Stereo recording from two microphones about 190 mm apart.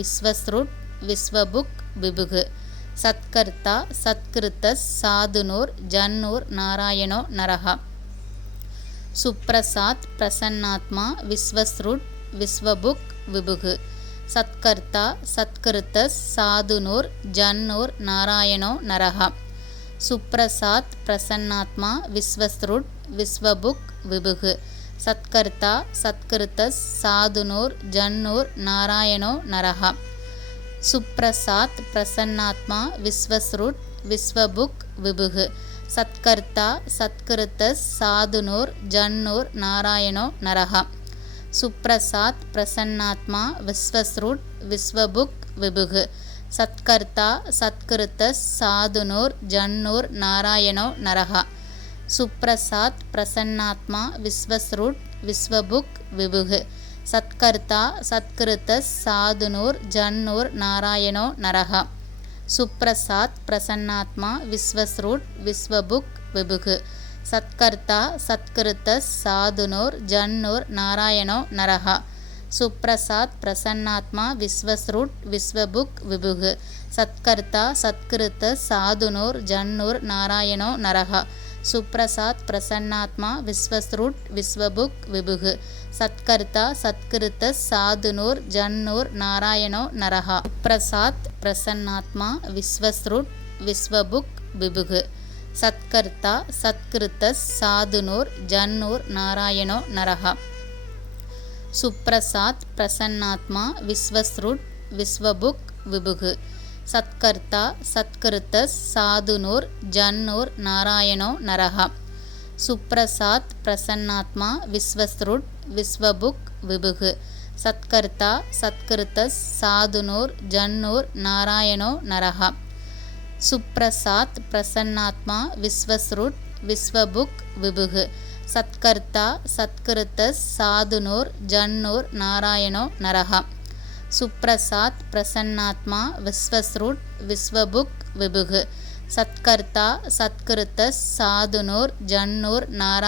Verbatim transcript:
விஸ்வஸ்ருட், விஸ்வபுக், விபுகு. சத்கர்த்தா, சத்கிருத்தஸ், சாதுனோர், ஜன்னோர், நாராயணோ, நரஹா. சுப்ரசாத், பிரசன்னாத்மா, விஸ்வஸ்ருட், விஸ்வபுக், விபுகு. சத்கர்த்தா, சத்கிருத்தஸ், சாதுனோர், ஜன்னோர், நாராயணோ, நரஹா. சுப்ரசாத், பிரசன்னாத்மா, விஸ்வஸ்ருட், விஸ்வபுக், விபுகு. சத்கர்த்தா, சத்கிருத்தஸ், சாதுனோர், ஜன்னோர், நாராயணோ, நரஹா. சுப்ரசாத், பிரசன்னாத்மா, விஸ்வஸ்ருட், விஸ்வபுக், விபுகு. சத்கர்த்தா, சத்கிருத்தஸ், சாதுனோர், ஜன்னோர், நாராயணோ, நரஹா. சுப்ரசாத், பிரசன்னாத்மா, விஸ்வஸ்ருட், விஸ்வபுக், விபுகு. சத்கர்த்தா, சத்கிருத்தஸ், சாதுனோர், ஜன்னோர், நாராயணோ, நரஹா. சுப்ரசாத், பிரசன்னாத்மா, விஸ்வஸ்ருட், விஸ்வபுக், விபுகு. சத்கர்த்தா, சத்கிருத்தஸ், சாதுனோர், ஜன்னோர், நாராயணோ, நரஹா. சுப்ரசாத், பிரசன்னாத்மா, விஸ்வஸ்ருட், விஸ்வபுக், விபுகு. சத்கர்த்தா, சத்கிருத்தஸ், சாதுனோர், ஜன்னோர், நாராயணோ, நரஹா. சுப்ரசாத், பிரசன்னாத்மா, விஸ்வஸ்ருட், விஸ்வபுக், விபுகு. சத்கர்த்தா, சத்கிருத்தஸ், சாதுனோர், ஜன்னோர், நாராயணோ, நரஹா. சுப்ரசாத், பிரசன்னாத்மா, விஸ்வஸ்ருட், விஸ்வபுக், விபுகு. சத்கர்த்தா, சத்கிருத்தஸ், சாதுனோர், ஜன்னோர், நாராயணோ, நரஹா. சுப்ரசாத், பிரசன்னாத்மா, விஸ்வஸ்ருட், விஸ்வபுக், விபுகு. சத்கர்த்தா, சத்கிருத்தஸ், சாதுனோர், ஜன்னோர், நாராயணோ, நரஹா. சுப்ரசாத், பிரசன்னாத்மா, விஸ்வஸ்ருட், விஸ்வபுக், விபுகு. சத்கர்த்தா, சத்கிருத்தஸ், சாதுனோர், ஜன்னோர், நாராயணோ, நரஹா. சுப்ரசாத், பிரசன்னாத்மா, விஸ்வஸ்ருட், விஸ்வபுக், விபுகு. சத்கர்த்தா, சத்கிருத்தஸ், சாதுனோர், ஜன்னோர், நாராயணோ, நரஹா. சுப்ரசாத், பிரசன்னாத்மா, விஸ்வஸ்ருட், விஸ்வபுக், விபுகு. சத்கர்த்தா, சத்கிருத்தஸ், சாதுனோர், ஜன்னோர், நாராயணோ, நரஹா. சுப்ரசாத், பிரசன்னாத்மா, விஸ்வஸ்ருட், விஸ்வபுக், விபுகு. சத்கர்த்தா, சத்கிருத்தஸ், சாதுனோர், ஜன்னோர், நாராயணோ.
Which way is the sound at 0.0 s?
20° left (ahead or behind).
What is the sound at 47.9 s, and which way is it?
A woman's voice, 20° left (ahead or behind).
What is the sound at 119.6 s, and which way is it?
A woman's voice, 25° left (ahead or behind).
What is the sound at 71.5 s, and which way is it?
A woman's voice, 20° left (ahead or behind).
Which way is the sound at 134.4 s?
20° left (ahead or behind).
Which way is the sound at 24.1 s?
25° left (ahead or behind).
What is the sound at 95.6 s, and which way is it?
A woman's voice, 25° left (ahead or behind).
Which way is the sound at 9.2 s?
20° left (ahead or behind).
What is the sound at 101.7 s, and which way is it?
A woman's voice, 20° left (ahead or behind).